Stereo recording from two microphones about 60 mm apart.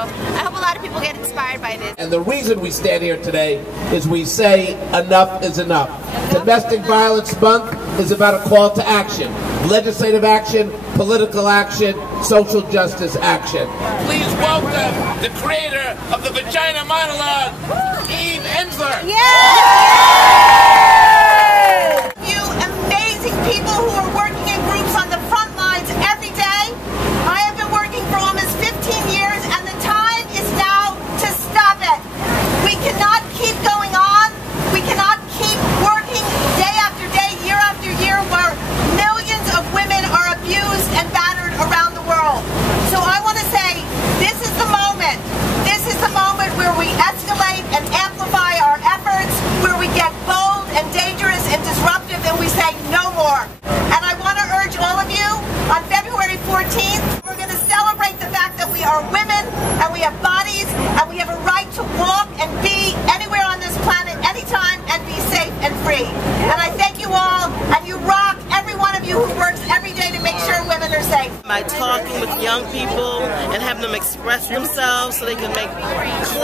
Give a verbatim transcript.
I hope a lot of people get inspired by this. And the reason we stand here today is we say enough is enough. Domestic Violence Month is about a call to action. Legislative action, political action, social justice action. Please welcome the creator of the Vagina Monologue, Eve Ensler. Yay! You amazing people who are working in groups on the front lines every day. I have been working for almost fifteen years, and the time is now to stop it. We cannot keep going on. We cannot keep working day after day, year after year, where millions of women are abused and battered around the world. So I want to say, this is the moment. This is the moment where we escalate and amplify our efforts, where we get bold and dangerous and disruptive, and we say no more. And I want to urge all of you, on February fourteenth, we're going to celebrate the fact that we are women, and we have bodies, and we have a right to walk and be anywhere on this planet, anytime, and be safe and free. And I thank you all, and you rock, every one of you who works every day to make sure women are safe. By talking with young people and having them express themselves so they can make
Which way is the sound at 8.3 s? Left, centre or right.
Right.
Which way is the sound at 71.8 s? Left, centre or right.
Centre.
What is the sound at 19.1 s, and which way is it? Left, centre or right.
Crowd, right.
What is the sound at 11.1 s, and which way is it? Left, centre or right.
A man's voice, right.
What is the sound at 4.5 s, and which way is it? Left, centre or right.
A man's voice, right.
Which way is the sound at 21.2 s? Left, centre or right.
Centre.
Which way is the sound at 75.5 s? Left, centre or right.
Right.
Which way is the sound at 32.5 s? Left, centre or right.
Centre.